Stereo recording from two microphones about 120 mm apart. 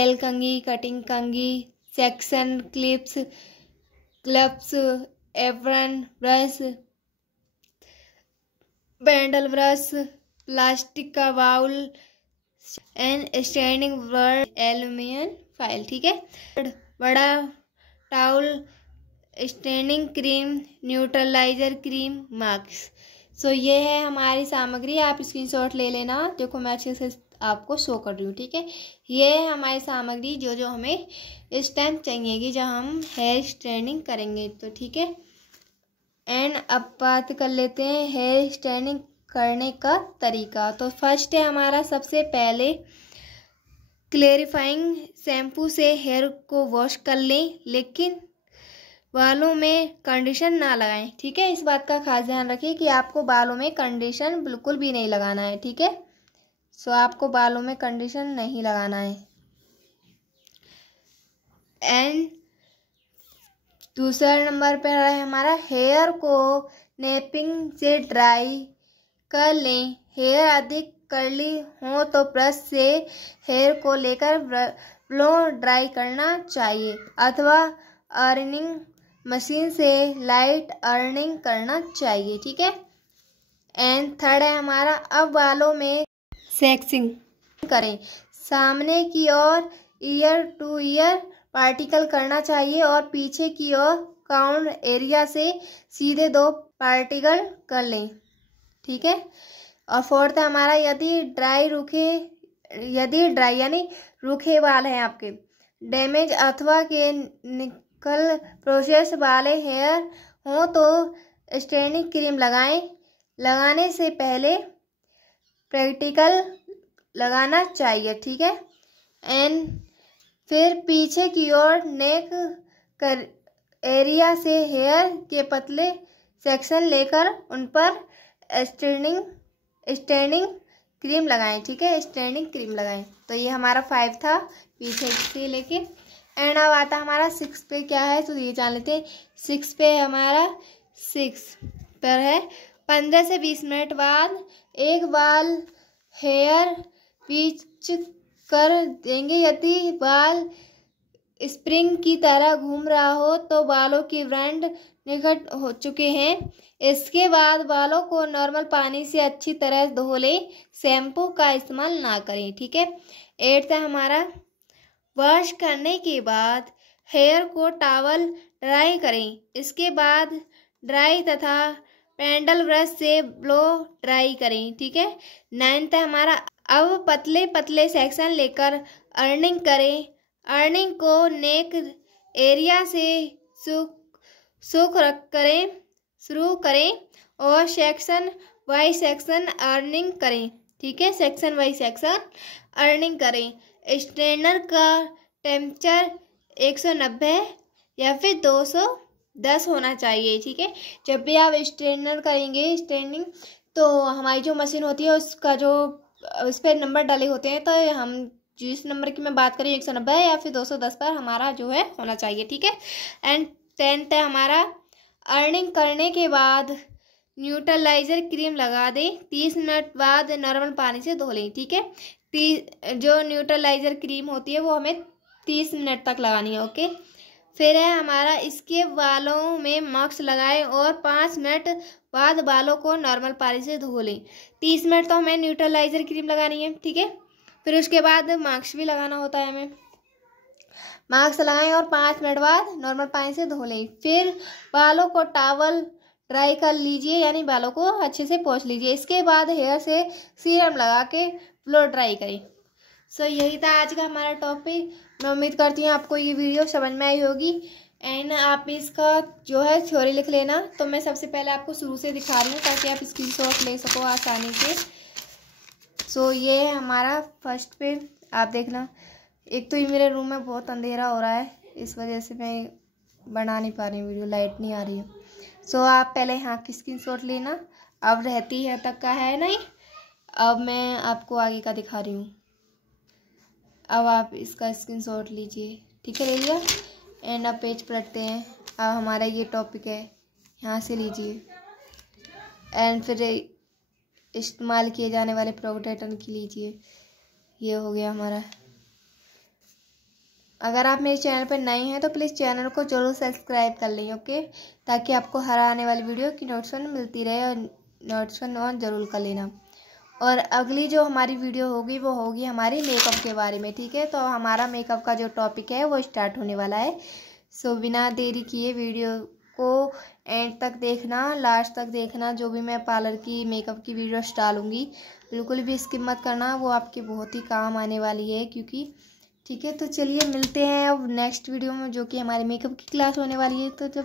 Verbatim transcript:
Nail कंघी, cutting कंघी, section clips, क्लप्स, apron brush, बैंडल brush, plastic का bowel and standing word, aluminium file. ठीक है, बड़ा टाउल, standing cream, neutraliser cream, mask. सो so, ये है हमारी सामग्री। आप स्क्रीनशॉट ले लेना। देखो मैं अच्छे से आपको शो कर रही हूँ। ठीक है, ये है हमारी सामग्री जो जो हमें इस टाइम चाहिएगी जब हम हेयर स्ट्रेटनिंग करेंगे। तो ठीक है, एंड अब बात कर लेते हैं हेयर स्ट्रेटनिंग करने का तरीका। तो फर्स्ट है हमारा सबसे पहले क्लैरिफाइंग शैम्पू से हेयर को वॉश कर लें, लेकिन बालों में कंडीशन ना लगाएं। ठीक है, इस बात का खास ध्यान रखिए कि आपको बालों में कंडीशन बिल्कुल भी नहीं लगाना है। ठीक है, सो आपको बालों में कंडीशन नहीं लगाना है। एंड दूसरा नंबर पर है हमारा हेयर को नेपिंग से ड्राई कर लें। हेयर अधिक कर्ली हो तो ब्रश से हेयर को लेकर ब्लो ड्राई करना चाहिए, अथवा अर्निंग मशीन से लाइट अर्निंग करना चाहिए। ठीक है, एंड थर्ड है हमारा अब बालों में सेक्सिंग करें। सामने की ओर ईयर टू ईयर पार्टिकल करना चाहिए और पीछे की ओर काउंट एरिया से सीधे दो पार्टिकल कर लें। ठीक है, और फोर्थ है हमारा यदि ड्राई रूखे यदि ड्राई यानी रूखे बाल हैं आपके, डैमेज अथवा के निकल प्रोसेस वाले हेयर हो तो स्ट्रेटनिंग क्रीम लगाएं। लगाने से पहले प्रैक्टिकल लगाना चाहिए। ठीक है, एंड फिर पीछे की ओर नेक कर एरिया से हेयर के पतले सेक्शन लेकर उन पर स्ट्रेटनिंग स्ट्रेटनिंग क्रीम लगाएं। ठीक है, स्ट्रेटनिंग क्रीम लगाएं। तो ये हमारा फाइव था पीछे से लेके। एंड अब आता हमारा सिक्स पे क्या है, तो ये जान लेते हैं। सिक्स पे हमारा सिक्स पर है पंद्रह से बीस मिनट बाद एक बाल हेयर पीच कर देंगे। यदि बाल स्प्रिंग की तरह घूम रहा हो तो बालों की ब्रांड निकट हो चुके हैं। इसके बाद बालों को नॉर्मल पानी से अच्छी तरह धो लें, शैम्पू का इस्तेमाल ना करें। ठीक है, एट्थ है हमारा वॉश करने के बाद हेयर को टॉवल ड्राई करें। इसके बाद ड्राई तथा पेंडल ब्रश से ब्लो ड्राई करें। ठीक है, नाइन्थ है हमारा अब पतले पतले सेक्शन लेकर अर्निंग करें। अर्निंग को नेक एरिया से शुरू करें शुरू करें और सेक्शन वाई सेक्शन अर्निंग करें। ठीक है, सेक्शन वाई सेक्शन अर्निंग करें। स्ट्रेनर का टेम्परेचर एक सौ नब्बे या फिर दो सौ दस होना चाहिए। ठीक है, जब भी आप स्ट्रेनर करेंगे स्ट्रेनिंग तो हमारी जो मशीन होती है उसका जो उस पर नंबर डाले होते हैं, तो हम जिस नंबर की मैं बात करी एक सौ नब्बे या फिर दो सौ दस पर हमारा जो है होना चाहिए। ठीक है, एंड टेंथ है हमारा अर्निंग करने के बाद न्यूट्रलाइजर क्रीम लगा दें, तीस मिनट बाद नॉर्मल पानी से धो लें। ठीक है, तीस जो न्यूट्रलाइजर क्रीम होती है वो हमें तीस मिनट तक लगानी है। ओके, फिर है हमारा इसके बालों में मास्क लगाएं और पाँच मिनट बाद बालों को नॉर्मल पानी से धो लें। तीस मिनट तो हमें न्यूट्रलाइजर क्रीम लगानी है। ठीक है, फिर उसके बाद मास्क भी लगाना होता है हमें। मास्क लगाएं और पाँच मिनट बाद नॉर्मल पानी से धो लें। फिर बालों को टॉवल ड्राई कर लीजिए, यानी बालों को अच्छे से पोंछ लीजिए। इसके बाद हेयर से सीरम लगा के ब्लो ड्राई करें। सो so, यही था आज का हमारा टॉपिक। मैं उम्मीद करती हूँ आपको ये वीडियो समझ में आई होगी एंड आप इसका जो है थ्योरी लिख लेना। तो मैं सबसे पहले आपको शुरू से दिखा रही हूँ ताकि आप स्क्रीनशॉट ले सको आसानी से। सो so, ये है हमारा फर्स्ट पे, आप देखना। एक तो ये मेरे रूम में बहुत अंधेरा हो रहा है, इस वजह से मैं बना नहीं पा रही वीडियो, लाइट नहीं आ रही है। सो so, आप पहले यहाँ की स्क्रीनशॉट लेना। अब रहती है तक का है नहीं, अब मैं आपको आगे का दिखा रही हूँ। अब आप इसका स्क्रीनशॉट लीजिए। ठीक है, ले लिया एंड अब पेज पलटते हैं। अब हमारा ये टॉपिक है, यहाँ से लीजिए एंड फिर इस्तेमाल किए जाने वाले प्रोटेक्टर की लीजिए। ये हो गया हमारा। अगर आप मेरे चैनल पर नए हैं तो प्लीज़ चैनल को जरूर सब्सक्राइब कर लें। ओके, ताकि आपको हर आने वाली वीडियो की नोटिफिकेशन मिलती रहे और नोटिफिकेशन ऑन जरूर कर लेना। और अगली जो हमारी वीडियो होगी वो होगी हमारी मेकअप के बारे में। ठीक है, तो हमारा मेकअप का जो टॉपिक है वो स्टार्ट होने वाला है। सो बिना देरी किए वीडियो को एंड तक देखना, लास्ट तक देखना। जो भी मैं पार्लर की मेकअप की वीडियोस डालूँगी बिल्कुल भी स्किप मत करना, वो आपके बहुत ही काम आने वाली है क्योंकि। ठीक है, तो चलिए मिलते हैं अब नेक्स्ट वीडियो में जो कि हमारी मेकअप की क्लास होने वाली है। तो जब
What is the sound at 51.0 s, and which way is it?
A child's voice, 75° left (ahead or behind).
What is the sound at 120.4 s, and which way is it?
A child's voice, 30° left (ahead or behind).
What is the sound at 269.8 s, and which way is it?
A woman's voice, 40° left (ahead or behind).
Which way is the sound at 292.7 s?
35° left (ahead or behind).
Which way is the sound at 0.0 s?
50° left (ahead or behind).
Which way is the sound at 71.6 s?
20° left (ahead or behind).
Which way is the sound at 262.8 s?
40° left (ahead or behind).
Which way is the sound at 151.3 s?
50° left (ahead or behind).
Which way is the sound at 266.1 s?
35° left (ahead or behind).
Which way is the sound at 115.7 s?
20° left (ahead or behind).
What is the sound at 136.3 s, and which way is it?
A child's voice, 25° left (ahead or behind).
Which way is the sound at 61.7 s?
70° left (ahead or behind).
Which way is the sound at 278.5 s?
55° left (ahead or behind).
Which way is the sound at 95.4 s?
30° left (ahead or behind).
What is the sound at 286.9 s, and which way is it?
A woman's voice, 40° left (ahead or behind).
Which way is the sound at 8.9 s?
70° left (ahead or behind).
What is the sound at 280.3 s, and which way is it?
A woman's voice, 40° left (ahead or behind).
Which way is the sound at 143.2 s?
90° left.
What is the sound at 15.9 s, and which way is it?
Speech, 90° left.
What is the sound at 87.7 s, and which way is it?
Speech, 30° left (ahead or behind).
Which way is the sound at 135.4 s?
45° left (ahead or behind).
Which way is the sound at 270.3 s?
25° left (ahead or behind).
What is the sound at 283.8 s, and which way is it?
A woman's voice, 40° left (ahead or behind).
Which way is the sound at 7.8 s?
75° left (ahead or behind).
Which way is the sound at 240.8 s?
30° left (ahead or behind).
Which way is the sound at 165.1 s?
80° left.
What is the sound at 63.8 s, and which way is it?
Speech, 40° left (ahead or behind).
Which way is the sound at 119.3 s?
35° left (ahead or behind).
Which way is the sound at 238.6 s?
75° left (ahead or behind).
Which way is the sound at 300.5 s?
30° left (ahead or behind).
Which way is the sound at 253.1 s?
55° left (ahead or behind).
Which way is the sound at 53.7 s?
40° left (ahead or behind).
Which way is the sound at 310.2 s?
30° left (ahead or behind).